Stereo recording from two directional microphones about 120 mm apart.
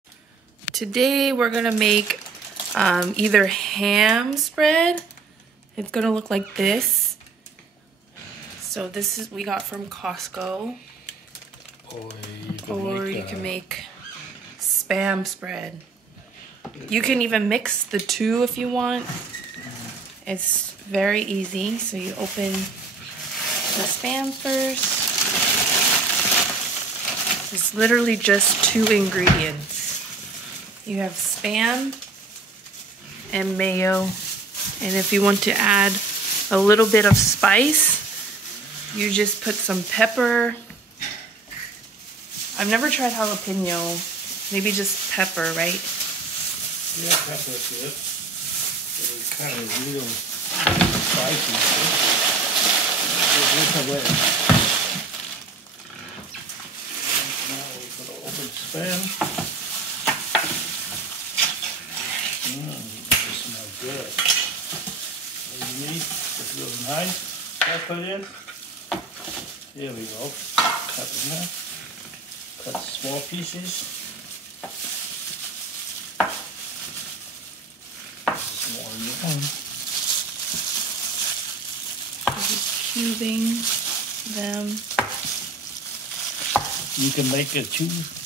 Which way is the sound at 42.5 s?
5° right (ahead or behind).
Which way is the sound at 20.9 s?
5° left (ahead or behind).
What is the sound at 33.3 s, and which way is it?
Speech, 10° left (ahead or behind).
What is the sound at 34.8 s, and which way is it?
Speech, 5° left (ahead or behind).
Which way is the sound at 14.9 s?
5° right (ahead or behind).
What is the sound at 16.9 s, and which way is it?
Speech, 5° left (ahead or behind).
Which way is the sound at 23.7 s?
5° left (ahead or behind).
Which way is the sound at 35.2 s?
10° right (ahead or behind).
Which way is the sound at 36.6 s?
20° left (ahead or behind).